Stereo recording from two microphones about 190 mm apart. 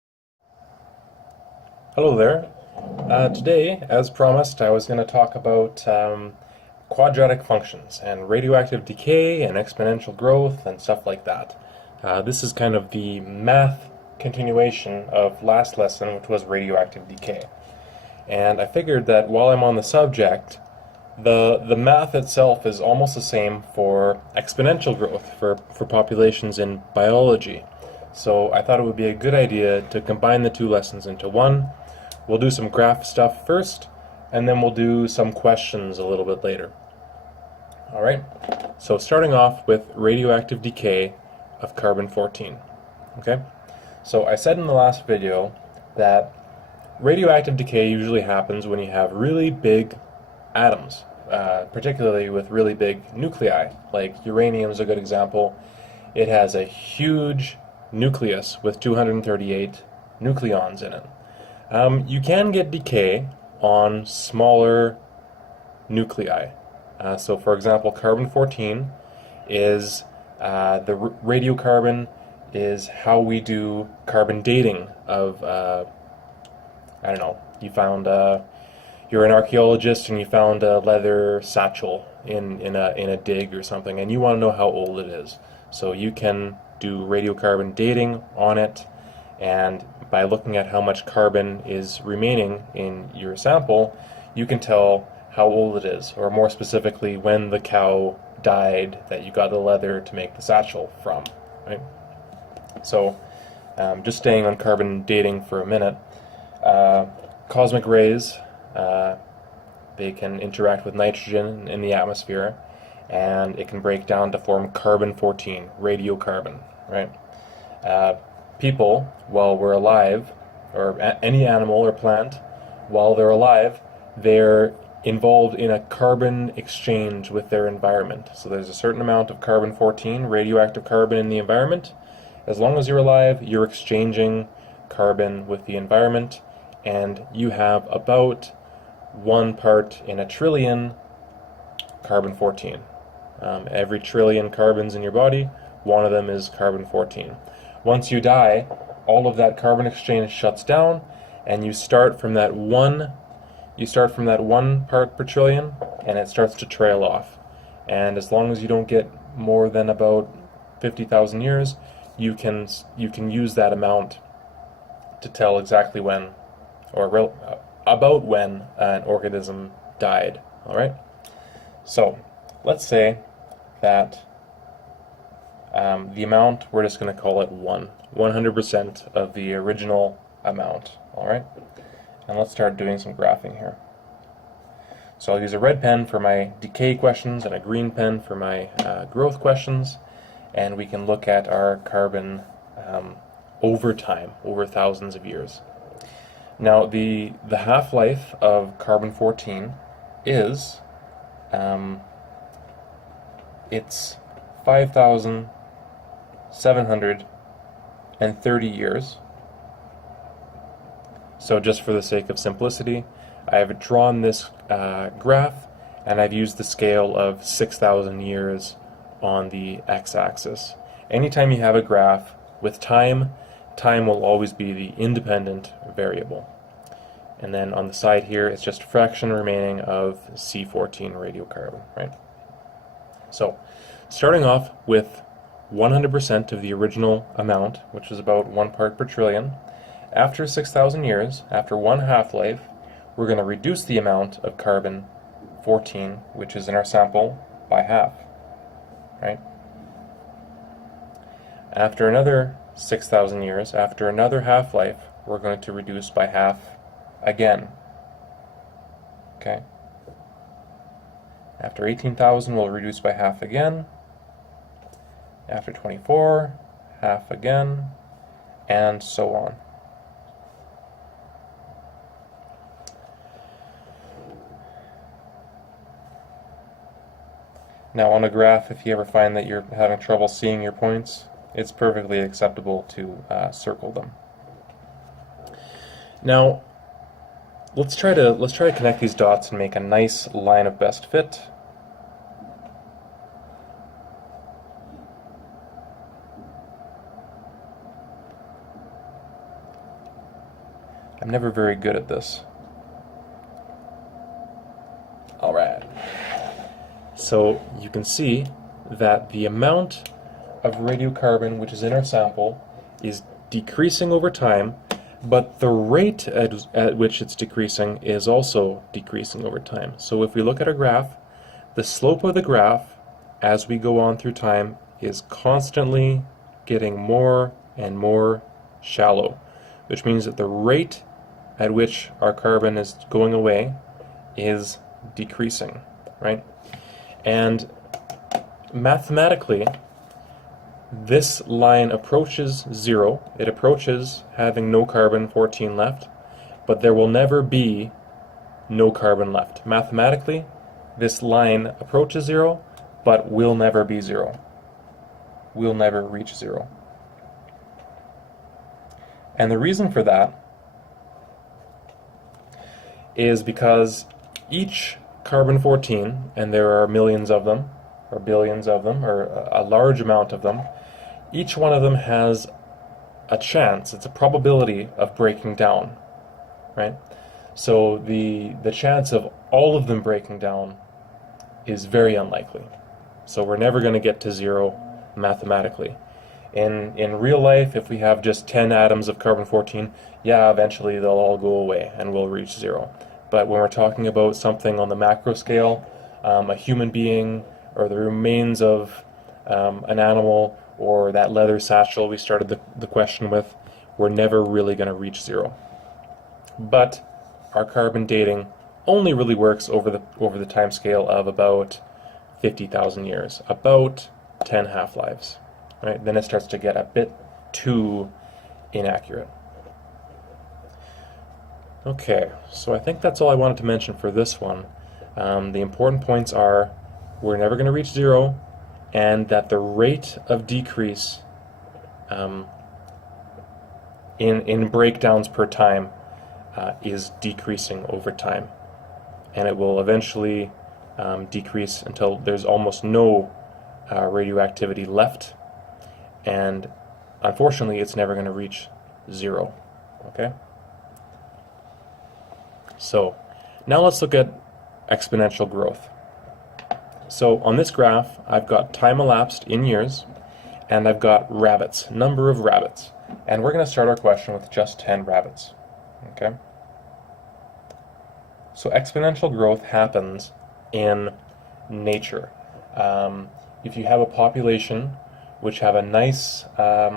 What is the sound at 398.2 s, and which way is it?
Speech, 45° right (ahead or behind).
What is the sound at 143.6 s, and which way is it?
Speech, 35° right (ahead or behind).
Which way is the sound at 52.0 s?
45° right (ahead or behind).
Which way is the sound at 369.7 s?
40° right (ahead or behind).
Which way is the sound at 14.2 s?
45° right (ahead or behind).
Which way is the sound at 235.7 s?
35° right (ahead or behind).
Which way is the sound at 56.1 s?
45° right (ahead or behind).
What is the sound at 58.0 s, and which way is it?
Speech, 35° right (ahead or behind).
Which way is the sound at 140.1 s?
45° right (ahead or behind).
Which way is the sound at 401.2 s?
40° right (ahead or behind).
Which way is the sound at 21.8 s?
40° right (ahead or behind).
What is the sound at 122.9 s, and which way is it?
Speech, 50° right (ahead or behind).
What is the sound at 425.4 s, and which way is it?
Speech, 40° right (ahead or behind).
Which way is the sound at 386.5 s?
50° right (ahead or behind).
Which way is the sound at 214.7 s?
40° right (ahead or behind).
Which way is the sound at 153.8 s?
45° right (ahead or behind).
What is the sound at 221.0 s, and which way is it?
Speech, 45° right (ahead or behind).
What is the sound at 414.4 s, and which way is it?
Speech, 30° right (ahead or behind).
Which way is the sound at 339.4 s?
35° right (ahead or behind).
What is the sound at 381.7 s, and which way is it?
Speech, 50° right (ahead or behind).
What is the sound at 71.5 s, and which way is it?
Speech, 45° right (ahead or behind).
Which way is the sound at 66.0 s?
40° right (ahead or behind).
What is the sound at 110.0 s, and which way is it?
Speech, 45° right (ahead or behind).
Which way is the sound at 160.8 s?
45° right (ahead or behind).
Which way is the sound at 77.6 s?
45° right (ahead or behind).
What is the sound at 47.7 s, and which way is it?
Speech, 40° right (ahead or behind).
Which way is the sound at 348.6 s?
35° right (ahead or behind).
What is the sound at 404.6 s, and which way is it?
Speech, 30° right (ahead or behind).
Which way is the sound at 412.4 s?
30° right (ahead or behind).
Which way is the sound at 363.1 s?
40° right (ahead or behind).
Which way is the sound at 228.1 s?
40° right (ahead or behind).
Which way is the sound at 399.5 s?
40° right (ahead or behind).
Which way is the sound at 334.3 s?
45° right (ahead or behind).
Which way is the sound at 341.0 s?
40° right (ahead or behind).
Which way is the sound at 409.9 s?
45° right (ahead or behind).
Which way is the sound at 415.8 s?
45° right (ahead or behind).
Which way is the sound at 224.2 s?
50° right (ahead or behind).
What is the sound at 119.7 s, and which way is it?
Speech, 50° right (ahead or behind).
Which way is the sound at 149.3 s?
55° right (ahead or behind).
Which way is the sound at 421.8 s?
35° right (ahead or behind).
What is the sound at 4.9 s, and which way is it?
Speech, 55° right (ahead or behind).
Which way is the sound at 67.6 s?
45° right (ahead or behind).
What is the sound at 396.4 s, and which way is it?
Speech, 45° right (ahead or behind).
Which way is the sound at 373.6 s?
40° right (ahead or behind).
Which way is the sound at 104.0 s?
50° right (ahead or behind).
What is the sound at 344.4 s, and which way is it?
Speech, 40° right (ahead or behind).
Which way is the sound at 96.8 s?
45° right (ahead or behind).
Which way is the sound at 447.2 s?
40° right (ahead or behind).